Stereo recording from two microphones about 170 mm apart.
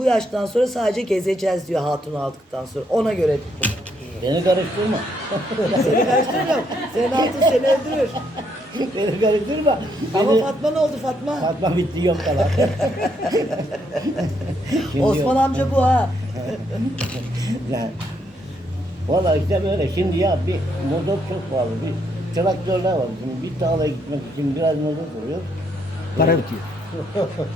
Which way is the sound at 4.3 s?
25° right (ahead or behind).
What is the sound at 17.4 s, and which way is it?
Speech, 20° right (ahead or behind).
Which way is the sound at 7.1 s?
25° right (ahead or behind).